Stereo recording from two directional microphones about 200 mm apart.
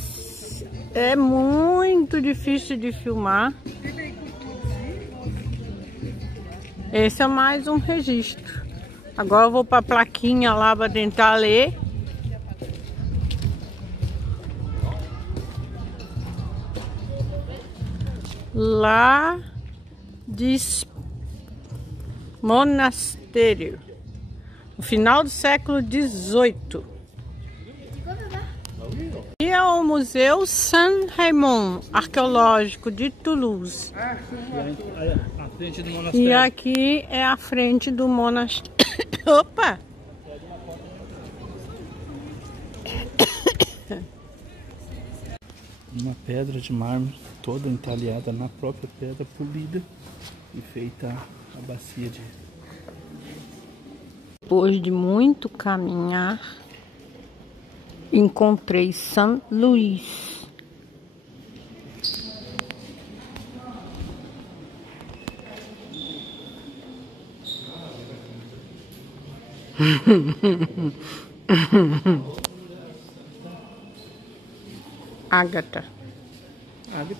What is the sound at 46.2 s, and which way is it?
Speech, 45° right (ahead or behind).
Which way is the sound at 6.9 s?
5° left (ahead or behind).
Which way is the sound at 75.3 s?
15° left (ahead or behind).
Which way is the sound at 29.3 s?
5° left (ahead or behind).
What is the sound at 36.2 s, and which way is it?
Speech, 10° left (ahead or behind).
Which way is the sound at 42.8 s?
15° left (ahead or behind).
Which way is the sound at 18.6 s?
Centre (ahead or behind).